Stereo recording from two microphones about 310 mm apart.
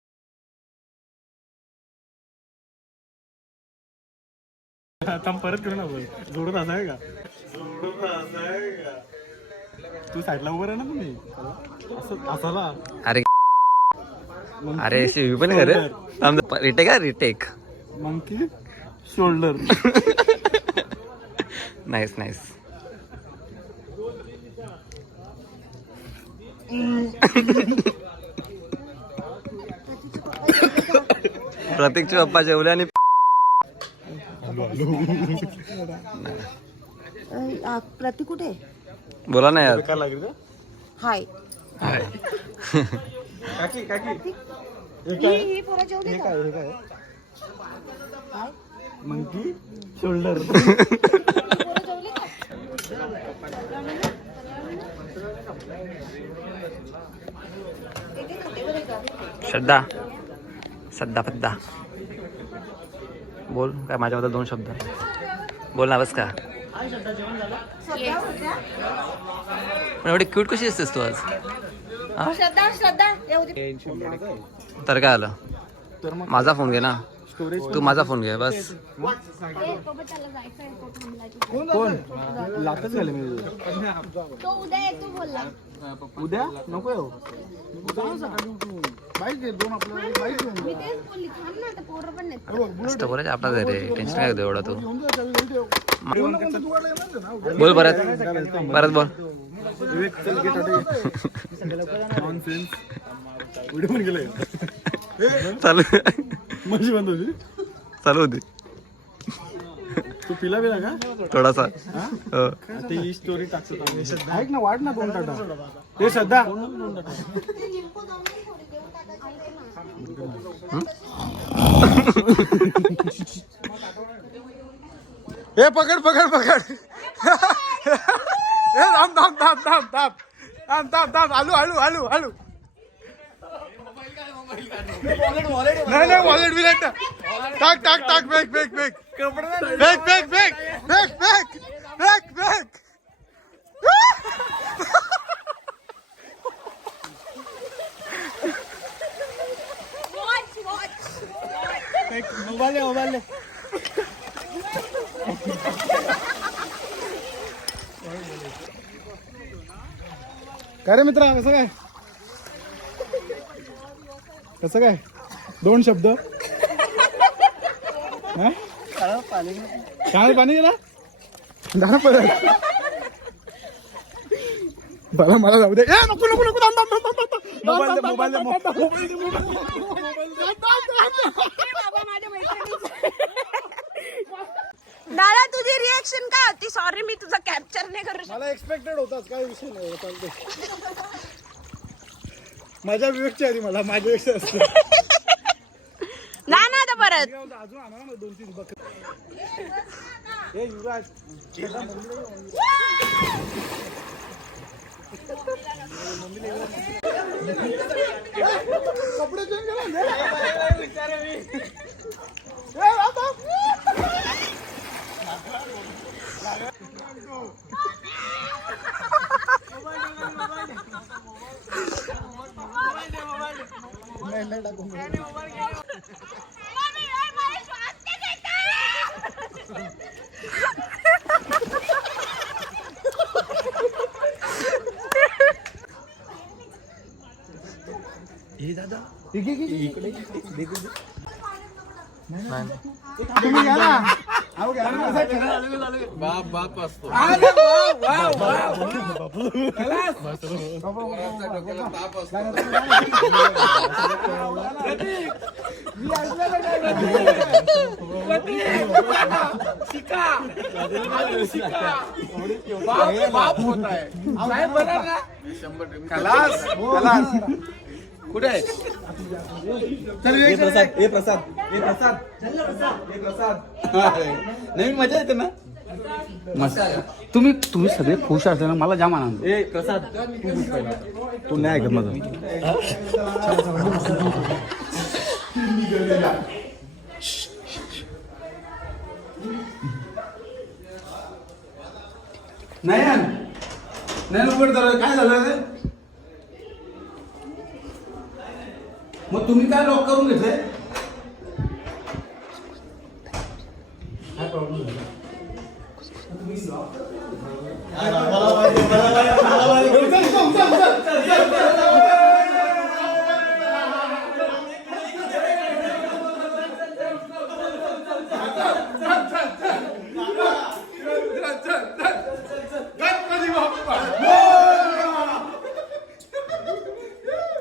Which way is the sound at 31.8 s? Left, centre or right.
Centre.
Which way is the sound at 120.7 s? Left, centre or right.
Centre.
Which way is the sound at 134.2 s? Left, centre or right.
Centre.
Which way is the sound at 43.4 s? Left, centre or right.
Centre.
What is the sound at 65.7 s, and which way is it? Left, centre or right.
A man's voice, centre.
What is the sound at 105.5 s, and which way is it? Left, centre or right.
Speech, centre.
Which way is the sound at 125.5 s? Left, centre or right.
Centre.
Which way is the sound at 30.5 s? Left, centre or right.
Left.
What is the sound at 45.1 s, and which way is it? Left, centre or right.
Speech, centre.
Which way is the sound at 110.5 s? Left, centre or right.
Centre.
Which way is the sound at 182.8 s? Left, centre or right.
Centre.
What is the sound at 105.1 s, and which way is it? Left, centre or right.
Speech, centre.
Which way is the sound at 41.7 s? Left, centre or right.
Left.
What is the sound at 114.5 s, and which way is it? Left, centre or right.
Speech, centre.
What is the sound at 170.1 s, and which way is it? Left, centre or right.
Speech, right.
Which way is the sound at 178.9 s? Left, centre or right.
Right.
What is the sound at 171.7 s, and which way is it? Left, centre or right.
A man's voice, centre.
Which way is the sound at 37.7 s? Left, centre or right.
Centre.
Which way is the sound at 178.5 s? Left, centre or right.
Centre.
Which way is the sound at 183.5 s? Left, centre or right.
Centre.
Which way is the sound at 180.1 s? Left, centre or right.
Centre.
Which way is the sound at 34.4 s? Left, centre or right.
Left.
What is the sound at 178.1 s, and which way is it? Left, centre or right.
A man's voice, centre.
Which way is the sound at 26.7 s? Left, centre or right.
Centre.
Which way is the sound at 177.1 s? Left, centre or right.
Left.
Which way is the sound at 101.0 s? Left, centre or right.
Centre.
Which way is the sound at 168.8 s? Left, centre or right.
Centre.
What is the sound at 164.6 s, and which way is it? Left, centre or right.
Speech, right.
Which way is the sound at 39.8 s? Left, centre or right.
Left.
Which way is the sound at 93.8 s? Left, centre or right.
Centre.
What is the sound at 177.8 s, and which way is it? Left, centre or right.
Speech, centre.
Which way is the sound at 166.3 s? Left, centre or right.
Left.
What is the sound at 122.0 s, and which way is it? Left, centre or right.
A man's voice, centre.